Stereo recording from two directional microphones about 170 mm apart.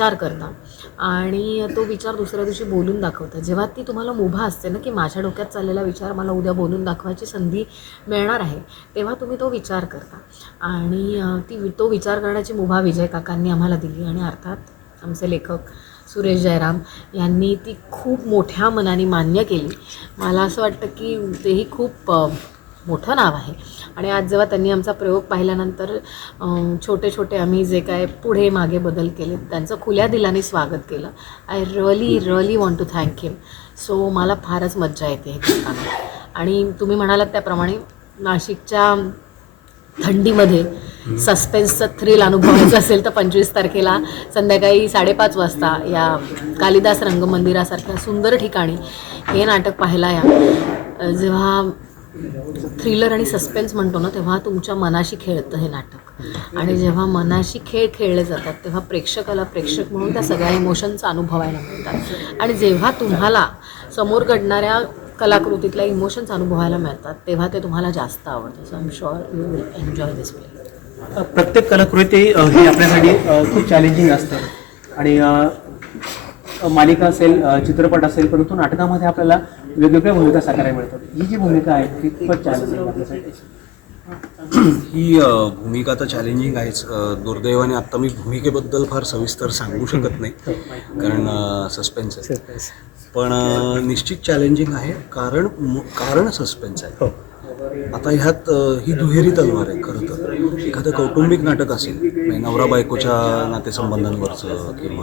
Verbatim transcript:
विचार करता आणि तो विचार दुसऱ्या दिवशी बोलून दाखवता. जेव्हा ती तुम्हाला मुभा असते ना की माझ्या डोक्यात चाललेला विचार मला उद्या बोलून दाखवायची संधी मिळणार आहे, तेव्हा तुम्ही तो विचार करता. आणि ती तो विचार करण्याची मुभा विजय काकांनी आम्हाला दिली आणि अर्थात आमचे लेखक सुरेश जयराम यांनी ती खूप मोठ्या मनाने मान्य केली. मला असं वाटतं की तेही खूप मोठं नाव आहे. आणि आज जेव्हा त्यांनी आमचा प्रयोग पाहिल्यानंतर छोटे छोटे आम्ही जे काय पुढे मागे बदल केले त्यांचं खुल्या दिलाने स्वागत केलं. I really really want to thank him. So मला फारच मज्जा येते हे करताना. आणि तुम्ही म्हणालात त्याप्रमाणे नाशिकच्या थंडीमध्ये सस्पेन्सचं थ्रिल अनुभवायचं असेल तर पंचवीस तारखेला संध्याकाळी साडेपाच वाजता या कालिदास रंगमंदिरासारख्या सुंदर ठिकाणी हे नाटक पाहायला या. जेव्हा थ्रिलर आणि सस्पेन्स म्हणतो ना तेव्हा तुमच्या मनाशी खेळतं हे नाटक. आणि जेव्हा मनाशी खेळ खेळले जातात तेव्हा प्रेक्षकाला प्रेक्षक म्हणून त्या सगळ्या इमोशनचा अनुभवायला मिळतात. आणि जेव्हा तुम्हाला समोर घडणाऱ्या कलाकृतीतल्या इमोशन्स अनुभवायला मिळतात तेव्हा ते तुम्हाला जास्त आवडतं. So I am sure you will enjoy this play. प्रत्येक कलाकृती ही आपल्यासाठी खूप चॅलेंजिंग असते आणि मालिका असेल चित्रपट असेल परंतु नाटकामध्ये आपल्याला वेगवेगळ्या भूमिका साकारायला मिळतात. ही जी भूमिका आहे ती खूपच चॅलेंजिंग आपल्यासाठी. ही भूमिका तर चॅलेंजिंग आहेच. दुर्दैवाने आत्ता मी भूमिकेबद्दल फार सविस्तर सांगू शकत नाही कारण सस्पेन्स आहे. पण निश्चित चॅलेंजिंग आहे कारण कारण सस्पेन्स आहे. आता ह्यात ही दुहेरी तलवार आहे. खरं तर एखादं कौटुंबिक नाटक असेल नवरा बायकोच्या नातेसंबंधांवरचं किंवा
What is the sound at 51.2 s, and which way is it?
A woman's voice, 10° left (ahead or behind).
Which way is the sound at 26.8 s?
5° left (ahead or behind).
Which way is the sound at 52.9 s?
5° left (ahead or behind).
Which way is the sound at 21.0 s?
5° left (ahead or behind).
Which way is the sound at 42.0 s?
5° left (ahead or behind).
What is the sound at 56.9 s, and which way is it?
A woman's voice, 10° left (ahead or behind).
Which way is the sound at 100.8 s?
15° left (ahead or behind).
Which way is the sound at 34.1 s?
5° left (ahead or behind).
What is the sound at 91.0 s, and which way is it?
A man's voice, 15° left (ahead or behind).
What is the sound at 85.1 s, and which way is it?
A man's voice, 15° left (ahead or behind).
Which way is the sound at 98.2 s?
15° left (ahead or behind).